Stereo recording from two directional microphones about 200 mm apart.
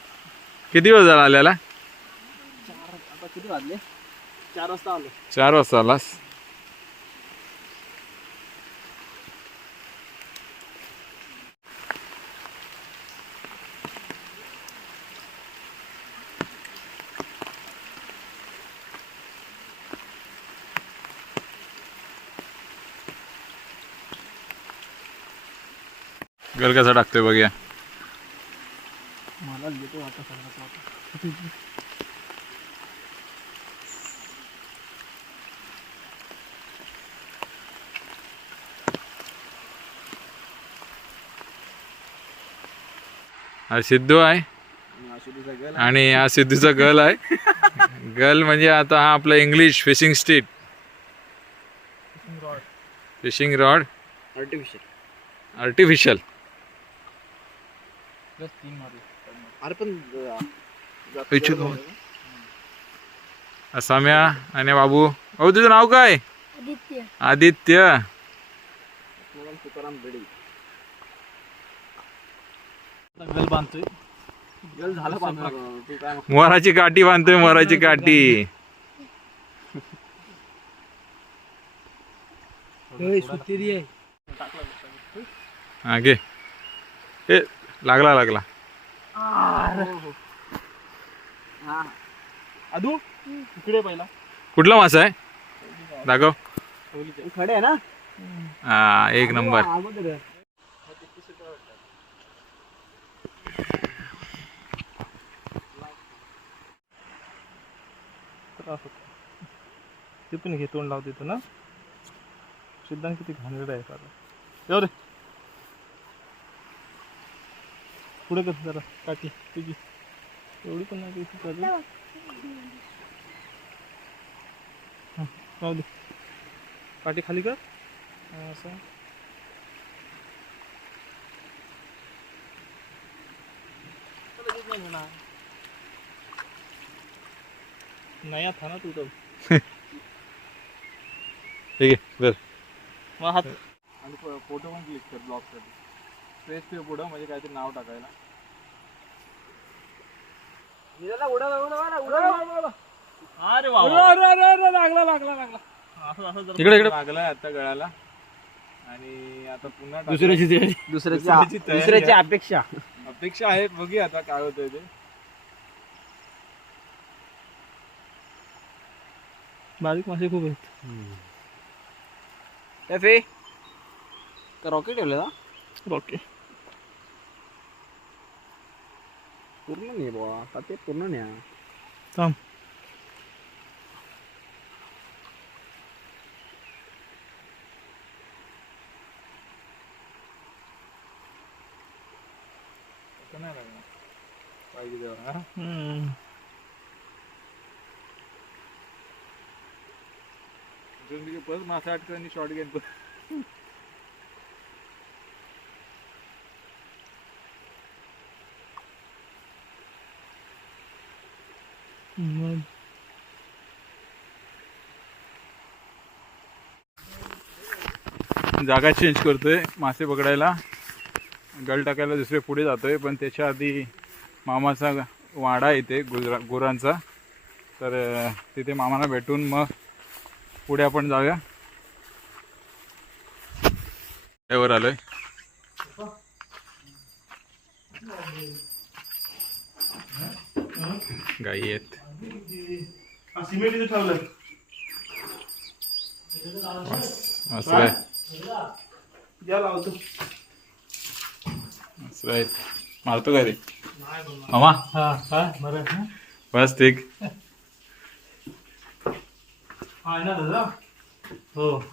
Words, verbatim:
किती वेळ झाला आल्याला? आता किती वाजले? चार वाजता आलो. चार वाजता आलास? गल कसा टाकतोय बघूया. मला घेतो आता सगळं. हा सिद्धू आहे आणि हा सिद्धूचा गल आहे. गल म्हणजे आता हा आपला English fishing stick, fishing rod artificial artificial Samya आणि बाबू. बाबू तुझं नाव काय? आदित्य. आदित्य. गल बांधतोय. गल झाला बांधला. मोराची काठी बांधतोय. मोराची काठी. आगे ए लागला लागला. अदू इकडे पहिला. कुठला मासा आहे? दाखव. खडे आहे ना. हा एक नंबर. ते पण घे तोंड लावते तो ना. सिद्धांत किती घाणेरड आहे. येऊ रे पुढे कर जरा काठी तुझी. एवढी पण नाही राहू दे. काठी खाली कर असं. नया था ना तू तो. ठीक आहे बर. मग हात आणि फोटो पण क्लिक कर ब्लॉग साठी. स्पेस पे पुढं म्हणजे काहीतरी नाव टाकायला. अरे वा लागला लागला लागला. असं असं इकडे इकडे लागलाय आता गळाला. आणि आता पुन्हा दुसऱ्याची दुसऱ्याची दुसऱ्याची अपेक्षा अपेक्षा आहे. बघूया आता काय होतंय ते. बारीक मासे खूप आहेत. रॉकेट ठेवले ना. रॉकेट पूर्ण नाही बाबा. ते पूर्ण नाही. थांब नाही लागणार पाहिजे तेव्हा. परत मासा अटकन आणि शॉर्ट घेऊन जागा चेंज करतोय मासे पकडायला. गल टाकायला दुसरे पुढे जातोय. पण त्याच्या आधी मामाचा वाडा येते गुजरा गुरांचा. तर तिथे मामाला भेटून मग पुढे आपण जाऊया. वर आलोय. गाई आहेत. असं आहे. असं आहे. मारतो काय रे मामा? बस ठीक. हा ना दादा. हो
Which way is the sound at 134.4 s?
25° left (ahead or behind).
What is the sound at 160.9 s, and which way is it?
Speech, 25° right (ahead or behind).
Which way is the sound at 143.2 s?
5° right (ahead or behind).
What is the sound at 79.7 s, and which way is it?
Speech, 10° left (ahead or behind).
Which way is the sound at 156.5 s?
5° left (ahead or behind).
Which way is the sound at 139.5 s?
15° left (ahead or behind).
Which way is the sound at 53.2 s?
Centre (ahead or behind).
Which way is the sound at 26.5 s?
5° left (ahead or behind).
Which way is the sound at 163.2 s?
55° left (ahead or behind).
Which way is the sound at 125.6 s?
25° right (ahead or behind).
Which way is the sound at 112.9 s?
15° right (ahead or behind).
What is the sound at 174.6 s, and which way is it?
Speech, 30° left (ahead or behind).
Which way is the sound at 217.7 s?
10° left (ahead or behind).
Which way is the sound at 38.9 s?
5° left (ahead or behind).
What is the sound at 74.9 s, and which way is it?
Speech, 5° left (ahead or behind).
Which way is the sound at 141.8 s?
25° left (ahead or behind).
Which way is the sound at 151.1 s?
15° right (ahead or behind).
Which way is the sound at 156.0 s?
60° right (ahead or behind).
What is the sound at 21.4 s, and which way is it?
Rain on surface, 45° left (ahead or behind).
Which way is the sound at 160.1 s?
60° left (ahead or behind).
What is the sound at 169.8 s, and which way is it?
Speech, 10° right (ahead or behind).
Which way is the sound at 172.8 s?
10° right (ahead or behind).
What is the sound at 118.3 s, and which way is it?
Speech, 20° right (ahead or behind).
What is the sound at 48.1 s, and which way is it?
Speech, centre (ahead or behind).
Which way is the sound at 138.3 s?
40° left (ahead or behind).